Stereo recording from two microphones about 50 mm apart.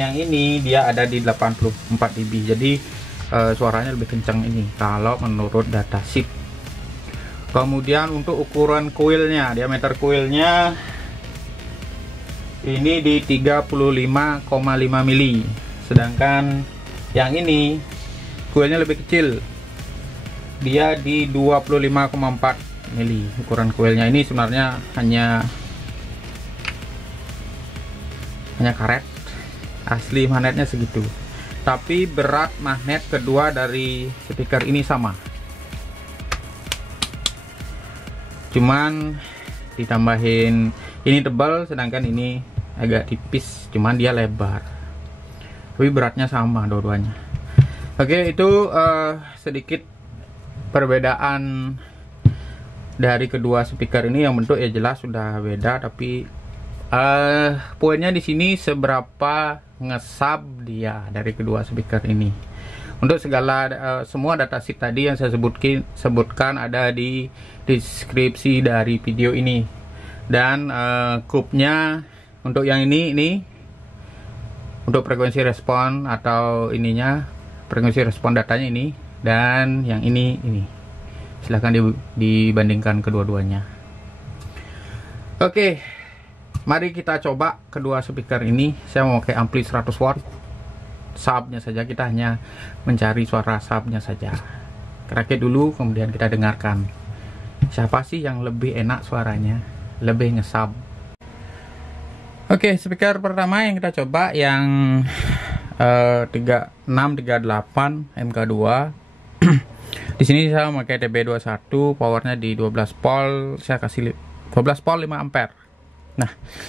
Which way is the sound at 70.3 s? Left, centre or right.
Centre.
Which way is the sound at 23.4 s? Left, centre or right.
Centre.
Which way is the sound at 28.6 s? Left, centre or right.
Centre.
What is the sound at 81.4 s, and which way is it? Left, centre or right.
Speech, centre.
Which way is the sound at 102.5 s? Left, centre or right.
Centre.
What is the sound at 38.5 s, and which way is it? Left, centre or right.
Speech, centre.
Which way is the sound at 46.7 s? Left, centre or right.
Right.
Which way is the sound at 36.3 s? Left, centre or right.
Centre.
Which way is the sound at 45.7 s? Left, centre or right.
Centre.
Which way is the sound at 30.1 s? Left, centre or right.
Centre.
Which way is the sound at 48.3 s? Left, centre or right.
Centre.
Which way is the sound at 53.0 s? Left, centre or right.
Right.